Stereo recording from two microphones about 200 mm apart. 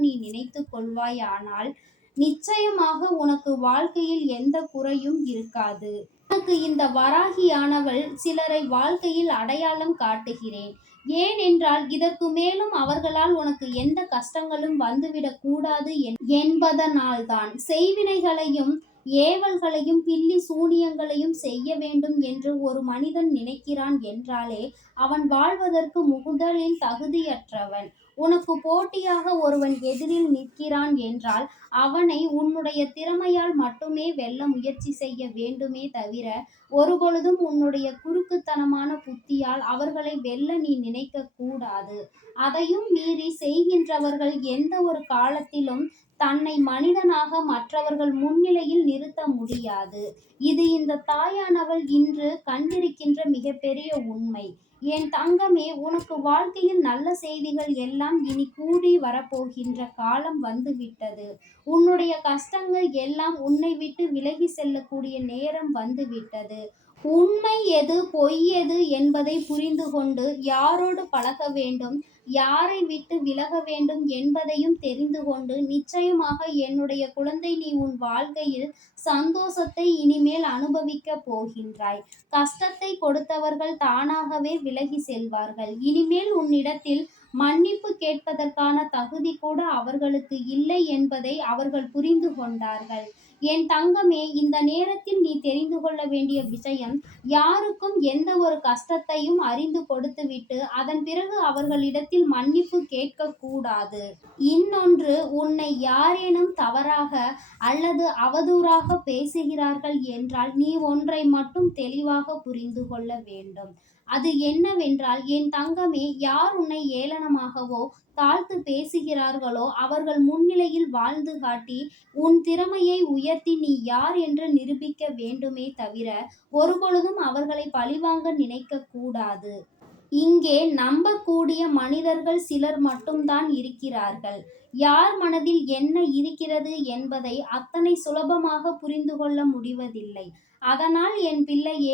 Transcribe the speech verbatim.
நீ நினைத்து கொள்வாயானால் நிச்சயமாக உனக்கு வாழ்க்கையில் எந்த குறையும் இருக்காது. உனக்கு இந்த வராகியானவள் சிலரை வாழ்க்கையில் அடையாளம் காட்டுகிறேன். ஏனென்றால் இதற்கு மேலும் அவர்களால் உனக்கு எந்த கஷ்டங்களும் வந்துவிடக் கூடாது என்பதனால்தான் செய்வினைகளையும் ஏவல்களையும் பில்லி சூனியங்களையும் செய்ய வேண்டும் என்று ஒரு மனிதன் நினைக்கிறான் என்றாலே அவன் வாழ்வதற்கு முதலில் தகுதியற்றவன். உனக்கு போட்டியாக ஒருவன் எதிரில் நிற்கிறான் என்றால் அவனை உன்னுடைய திறமையால் மட்டுமே வெல்ல முயற்சி செய்ய வேண்டுமே தவிர ஒருபொழுதும் உன்னுடைய குறுக்குத்தனமான புத்தியால் அவர்களை வெல்ல நீ நினைக்க கூடாது. அதையும் மீறி செய்கின்றவர்கள் எந்த ஒரு காலத்திலும் தன்னை மனிதனாக மற்றவர்கள் முன்னிலையில் நிறுத்த முடியாது. இது இந்த தாயானவள் இன்று கண்டிருக்கின்ற மிகப்பெரிய உண்மை. என் தங்கமே, உனக்கு வாழ்க்கையில் நல்ல செய்திகள் எல்லாம் இனி கூடி வரப்போகின்ற காலம் வந்துவிட்டது. உன்னுடைய கஷ்டங்கள் எல்லாம் உன்னை விட்டு விலகி செல்லக்கூடிய நேரம் வந்துவிட்டது. உண்மை எது பொய் எது என்பதை புரிந்து கொண்டு யாரோடு பழக வேண்டும், யாரை விட்டு விலக வேண்டும் என்பதையும் தெரிந்து கொண்டு நிச்சயமாக என்னுடைய குழந்தை, நீ உன் வாழ்க்கையில் சந்தோஷத்தை இனிமேல் அனுபவிக்க போகின்றாய். கஷ்டத்தை கொடுத்தவர்கள் தானாகவே விலகி செல்வார்கள். இனிமேல் உன்னிடத்தில் மன்னிப்பு கேட்பதற்கான தகுதி கூட அவர்களுக்கு இல்லை என்பதை அவர்கள் புரிந்து கொண்டார்கள். என் தங்கமே, இந்த நேரத்தில் நீ தெரிந்து கொள்ள வேண்டிய விஷயம், யாருக்கும் எந்த ஒரு கஷ்டத்தையும் அறிந்து கொடுத்துவிட்டு அதன் பிறகு அவர்களிடத்தில் மன்னிப்பு கேட்க கூடாது. இன்னொன்று, உன்னை யாரேனும் தவறாக அல்லது அவதூறாக பேசுகிறார்கள் என்றால் நீ ஒன்றை மட்டும் தெளிவாக புரிந்து கொள்ள வேண்டும். அது என்னவென்றால், என் தங்கமே, யார் உன்னை ஏளனமாகவோ தாழ்த்து பேசுகிறார்களோ அவர்கள் முன்னிலையில் வாழ்ந்து காட்டி உன் திறமையை உயர்த்தி நீ யார் என்று நிரூபிக்க வேண்டுமே தவிர ஒருபொழுதும் அவர்களை பழிவாங்க நினைக்க கூடாது. இங்கே நம்பக்கூடிய மனிதர்கள் சிலர் மட்டும்தான் இருக்கிறார்கள். யார் மனதில் என்ன இருக்கிறது என்பதை அத்தனை சுலபமாக புரிந்து கொள்ள முடிவதில்லை. அதனால் என் பிள்ளையே,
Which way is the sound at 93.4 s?
35° left (ahead or behind).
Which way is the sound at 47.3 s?
35° left (ahead or behind).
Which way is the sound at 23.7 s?
35° left (ahead or behind).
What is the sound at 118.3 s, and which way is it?
A child's voice, 35° left (ahead or behind).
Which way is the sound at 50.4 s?
35° left (ahead or behind).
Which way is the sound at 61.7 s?
35° left (ahead or behind).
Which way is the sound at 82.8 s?
35° left (ahead or behind).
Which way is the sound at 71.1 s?
35° left (ahead or behind).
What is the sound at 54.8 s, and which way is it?
A child's voice, 35° left (ahead or behind).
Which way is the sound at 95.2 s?
35° left (ahead or behind).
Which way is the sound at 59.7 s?
35° left (ahead or behind).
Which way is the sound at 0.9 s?
35° left (ahead or behind).